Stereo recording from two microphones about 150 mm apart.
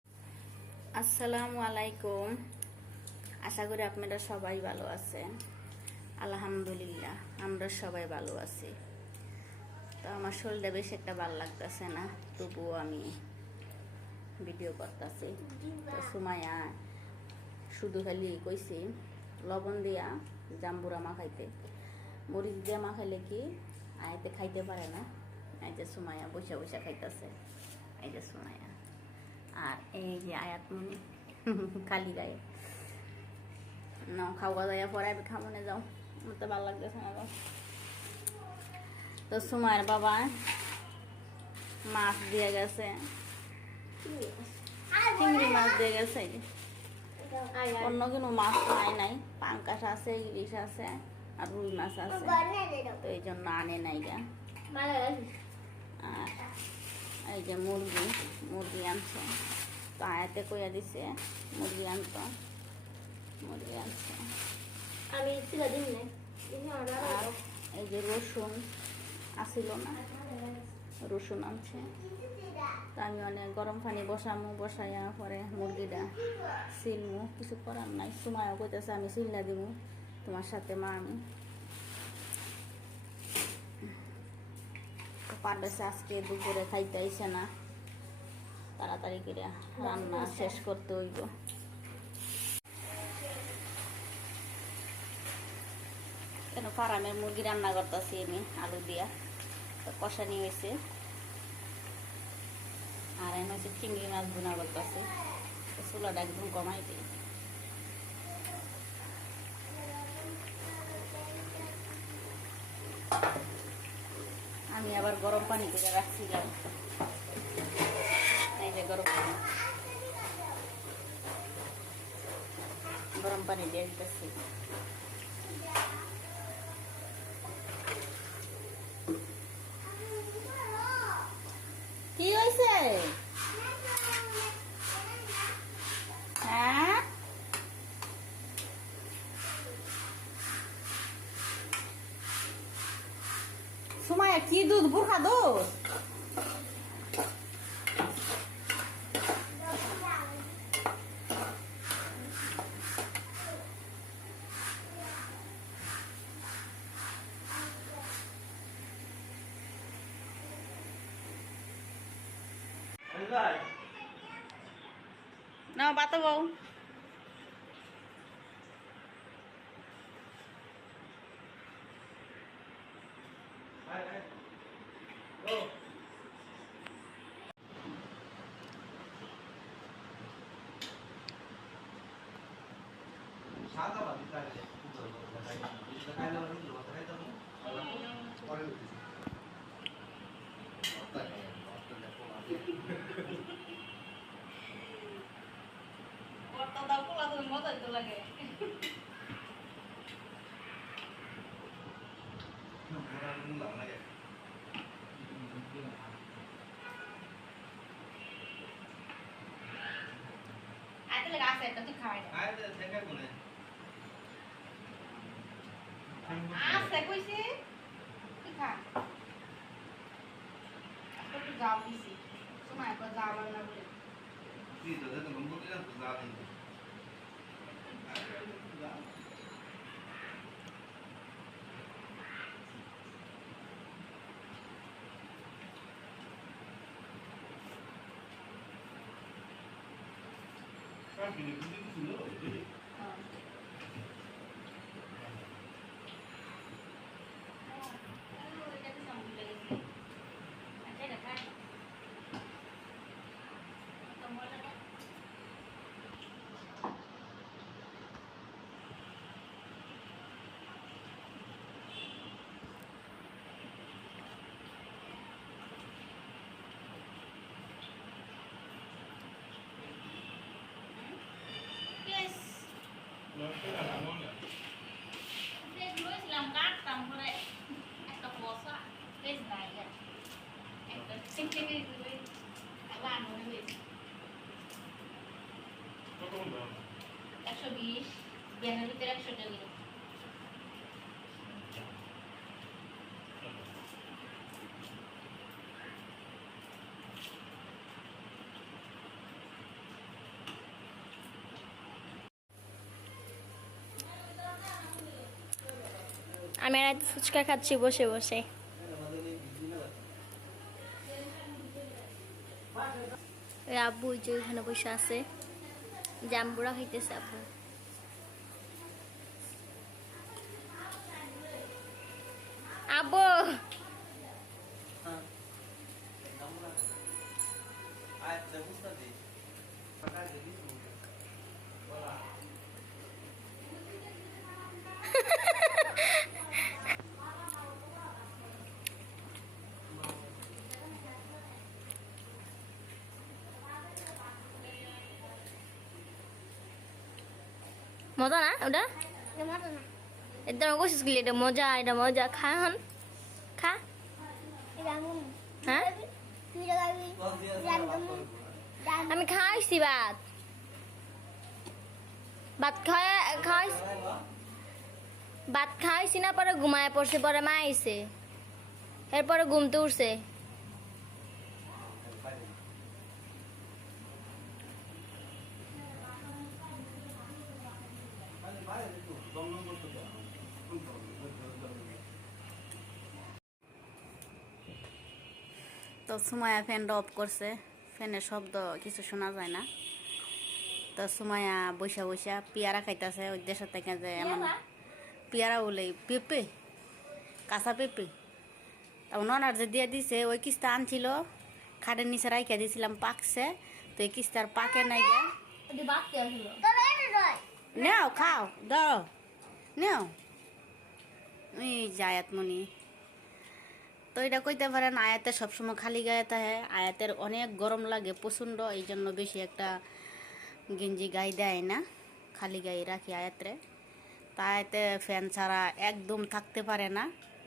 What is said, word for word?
আসসালামু আলাইকুম। আশা করি আপনারা সবাই ভালো আছেন। আলহামদুলিল্লাহ আমরা সবাই ভালো আছি। তো আমার শরীরটা বেশ একটা ভালো লাগতেছে না, তবুও আমি ভিডিও করতেছি। তো সুমাইয়া শুধু খালি কইছি লবণ দিয়া জাম্বুরা মাখাইতে, মরিচ দিয়া মাখাইলে কি আয়তে খাইতে পারে না। এই যে সুমাইয়া বসে বসে খাইতেছে, এই যে সুমাইয়া। আর এই যে আয়াতমণি খালি গায়ে না খাওয়া দাওয়া পরে আমি খাবো না, যাও আমার তো ভালো লাগতেছে না। তো সুমাইয়ের বাবা মাছ দিয়ে গেছে, চিংড়ি মাছ দিয়ে গেছে, অন্য কোনো মাছ নাই নাই, পাঙ্কাশ আছে, ইলিশ আছে আর রুই মাছ আছে, তো এই জন্য আনে নাই গা। আর এই যে মুরগি মুরগি আনছে, তো আয়াতে কইয়া দিছে মুরগি আনত, মুরগি আনছে। আর এই যে রসুন আসিল না, রসুন আনছে। তো আমি অনেক গরম পানি বসামু, বসাইয়া পরে মুরগিটা সিলমু, কিছু করার নাই। সুমাইও কইতেছে আমি সিল্লা দিব তোমার সাথে মা। আমি পারবেছে আজকে দুপুরে খাইতে আইসে না, তাড়াতাড়ি করে রান্না শেষ করতে হইব। কেন ফার্মের মুরগি রান্না করতেছি আমি আলু দিয়া, তো কষানি হয়েছে। আর এনে হচ্ছে চিংড়ি মাছ ভুনা করতেছে, চুলাটা একদম কমাই দিই। আমি আবার গরম পানি করে রাখছিলাম, এই যে গরম পানি গরম পানি দিয়ে দিতেছি। কি হয়েছে? হ্যাঁ সুমাইয়া কি দুধ বুরখা দুধ? না বাতো বউ মজা তো লাগে। আইতে লাগে আছে তো তুই খাওয়াই দে। আইতে দেখা কোনে আছে কইছে কি খা একটু যাও দিছি সময় পর যাবার না বলে কি তো তো গম্বুটি না তো যা দিন Kan gini gini dulu, jadi. Oh, jadi sambil lagi. Ada dekat. Kamu ada? Itu ada mana? Saya dulu Islam kata mulai ada puasa, terus bayar. Ada cing-cing itu dulu, awal dulu. Berapa bulan? Ekso bis, biar nanti terak sudah gitu. আমি আর ফুচকা খাচ্ছি বসে বসে আব্বু যে এখানে বসে আছে জাম্বুরা খাইতেছে আব্বু আব্বু মজা না ওটা মজা না একদম কোশিশ করলে এটা মজা এটা মজা খা হন খা হ্যাঁ আমি খাইছি ভাত ভাত খাই খাইছি ভাত খাইছি না পরে ঘুমায় পড়ছে পরে মা আইছে এরপরে ঘুমতে উঠছে তো সুমায়া ফ্যানটা অফ করছে ফ্যানের শব্দ কিছু শোনা যায় না তো সুমায়া বৈশা বৈশা পেয়ারা খাইতেছে ওই দেশের থেকে যে এমন পেয়ারা বলে পেঁপে কাঁচা পেঁপে তারপর ননার যে দিয়ে দিছে ওই কিস্তা আনছিল খাটের নিচে রাইখা দিয়েছিলাম পাকছে তো এই কিস্তার পাকে নাই গা নেও খাও দাও নেও ওই জায়াত মনি তো এটা কইতে পারেন আয়াতের সবসময় খালি গায়ে থাকে আয়াতের অনেক গরম লাগে প্রচণ্ড এই জন্য বেশি একটা গেঞ্জি গায়ে দেয় না খালি গায়ে রাখি আয়াতরে তা আয়াতে ফ্যান ছাড়া একদম থাকতে পারে না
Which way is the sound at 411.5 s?
15° left (ahead or behind).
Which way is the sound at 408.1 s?
25° left (ahead or behind).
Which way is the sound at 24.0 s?
25° left (ahead or behind).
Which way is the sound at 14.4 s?
15° left (ahead or behind).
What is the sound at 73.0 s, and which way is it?
A woman's voice, 20° left (ahead or behind).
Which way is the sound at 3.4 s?
10° left (ahead or behind).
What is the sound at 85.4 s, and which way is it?
A woman's voice, 20° left (ahead or behind).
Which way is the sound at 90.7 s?
25° left (ahead or behind).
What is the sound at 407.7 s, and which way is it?
A woman's voice, 10° left (ahead or behind).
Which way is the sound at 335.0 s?
Centre (ahead or behind).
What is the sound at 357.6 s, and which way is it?
A child's voice, 5° right (ahead or behind).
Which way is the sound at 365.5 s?
Centre (ahead or behind).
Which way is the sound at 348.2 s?
Centre (ahead or behind).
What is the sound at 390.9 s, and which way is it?
A woman's voice, 15° left (ahead or behind).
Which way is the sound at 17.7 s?
20° left (ahead or behind).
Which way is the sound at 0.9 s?
5° left (ahead or behind).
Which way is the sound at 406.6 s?
90° left.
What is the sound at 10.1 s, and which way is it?
A woman's voice, 15° left (ahead or behind).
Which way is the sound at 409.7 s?
20° left (ahead or behind).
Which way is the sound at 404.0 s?
15° left (ahead or behind).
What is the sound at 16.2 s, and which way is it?
Speech, 20° left (ahead or behind).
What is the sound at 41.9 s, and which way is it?
A woman's voice, 15° left (ahead or behind).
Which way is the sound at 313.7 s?
Centre (ahead or behind).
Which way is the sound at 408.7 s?
40° left (ahead or behind).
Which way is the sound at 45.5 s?
15° left (ahead or behind).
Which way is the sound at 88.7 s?
35° left (ahead or behind).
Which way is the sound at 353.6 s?
5° left (ahead or behind).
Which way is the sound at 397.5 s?
10° left (ahead or behind).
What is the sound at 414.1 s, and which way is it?
A woman's voice, 15° left (ahead or behind).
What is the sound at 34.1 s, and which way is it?
A woman's voice, 15° left (ahead or behind).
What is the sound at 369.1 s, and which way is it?
A woman's voice, 5° right (ahead or behind).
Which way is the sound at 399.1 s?
20° left (ahead or behind).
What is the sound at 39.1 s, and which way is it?
A woman's voice, 30° left (ahead or behind).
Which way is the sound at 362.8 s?
5° right (ahead or behind).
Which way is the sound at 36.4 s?
35° left (ahead or behind).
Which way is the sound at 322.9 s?
Centre (ahead or behind).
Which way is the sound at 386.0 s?
15° left (ahead or behind).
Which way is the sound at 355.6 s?
Centre (ahead or behind).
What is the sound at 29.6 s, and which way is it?
A woman's voice, 20° left (ahead or behind).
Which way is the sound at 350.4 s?
5° left (ahead or behind).